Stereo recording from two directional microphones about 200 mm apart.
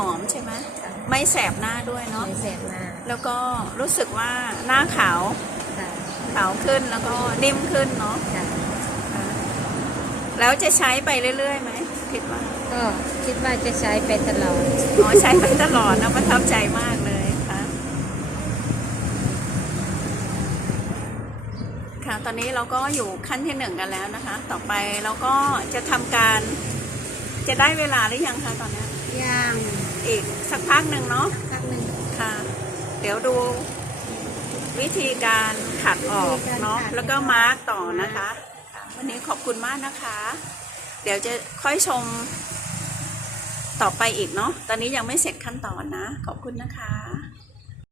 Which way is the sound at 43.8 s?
Centre (ahead or behind).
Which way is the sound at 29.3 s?
45° left (ahead or behind).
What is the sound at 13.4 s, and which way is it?
Speech, centre (ahead or behind).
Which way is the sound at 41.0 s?
Centre (ahead or behind).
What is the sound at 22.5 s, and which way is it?
Speech, 5° left (ahead or behind).